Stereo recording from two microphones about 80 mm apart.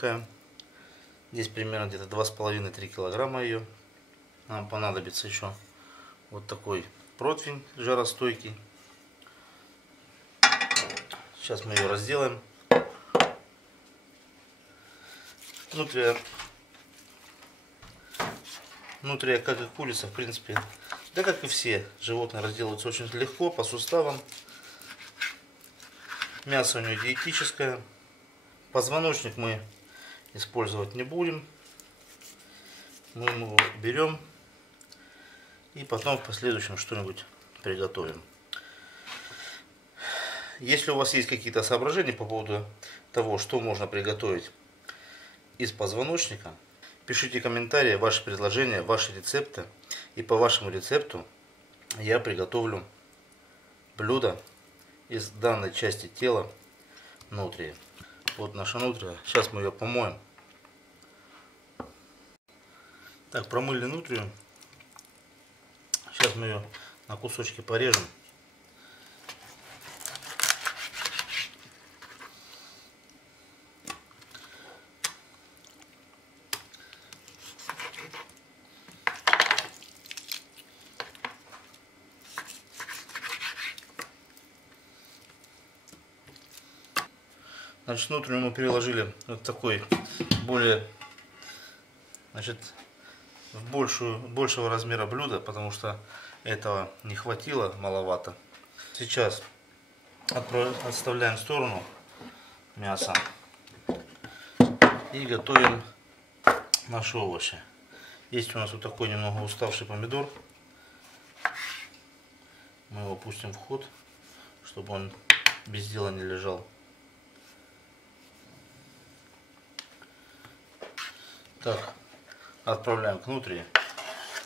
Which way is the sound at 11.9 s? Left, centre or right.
Centre.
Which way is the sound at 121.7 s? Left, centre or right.
Centre.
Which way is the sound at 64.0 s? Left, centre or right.
Centre.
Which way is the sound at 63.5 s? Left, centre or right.
Centre.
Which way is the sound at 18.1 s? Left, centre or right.
Centre.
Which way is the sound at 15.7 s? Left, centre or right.
Centre.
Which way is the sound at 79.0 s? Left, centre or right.
Centre.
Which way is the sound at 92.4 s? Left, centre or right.
Centre.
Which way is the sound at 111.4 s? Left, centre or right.
Centre.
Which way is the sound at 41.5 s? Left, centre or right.
Centre.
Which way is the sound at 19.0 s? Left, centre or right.
Centre.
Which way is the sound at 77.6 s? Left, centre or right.
Centre.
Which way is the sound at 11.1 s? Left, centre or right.
Centre.